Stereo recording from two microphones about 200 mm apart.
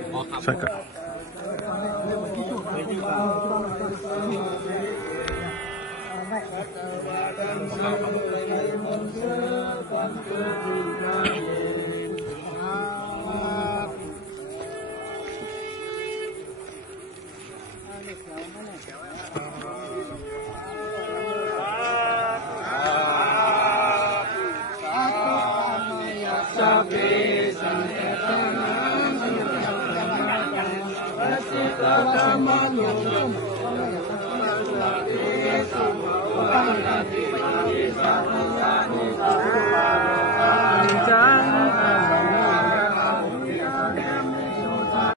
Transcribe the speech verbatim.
再改。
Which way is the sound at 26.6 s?
60° left (ahead or behind).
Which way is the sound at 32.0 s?
20° left (ahead or behind).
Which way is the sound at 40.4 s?
15° left (ahead or behind).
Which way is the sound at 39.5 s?
10° left (ahead or behind).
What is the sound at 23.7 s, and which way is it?
Chant, 10° left (ahead or behind).